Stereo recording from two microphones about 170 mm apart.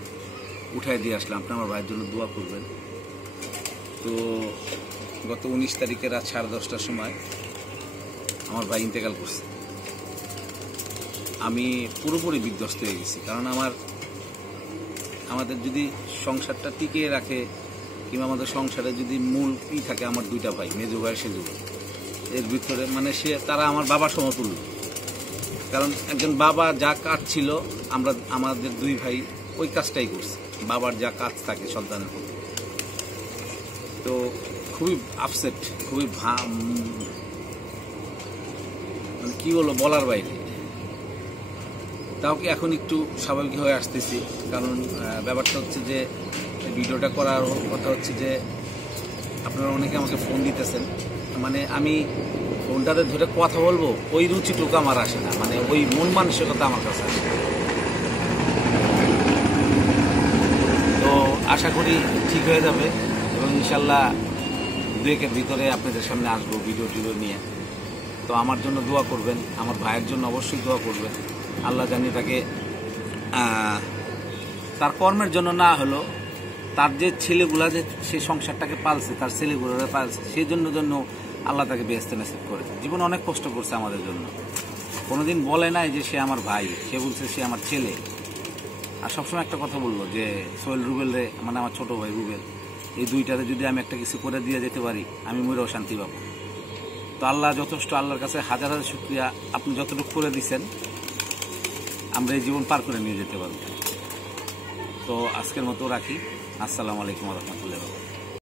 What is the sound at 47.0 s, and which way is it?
A man's voice, centre (ahead or behind).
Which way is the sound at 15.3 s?
5° right (ahead or behind).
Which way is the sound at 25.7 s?
Centre (ahead or behind).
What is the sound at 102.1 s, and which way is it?
A man's voice, centre (ahead or behind).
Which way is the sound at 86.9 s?
Centre (ahead or behind).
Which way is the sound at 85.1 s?
Centre (ahead or behind).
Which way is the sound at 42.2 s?
Centre (ahead or behind).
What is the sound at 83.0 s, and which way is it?
Speech, centre (ahead or behind).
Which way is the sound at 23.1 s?
Centre (ahead or behind).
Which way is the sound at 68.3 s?
Centre (ahead or behind).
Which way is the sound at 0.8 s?
5° right (ahead or behind).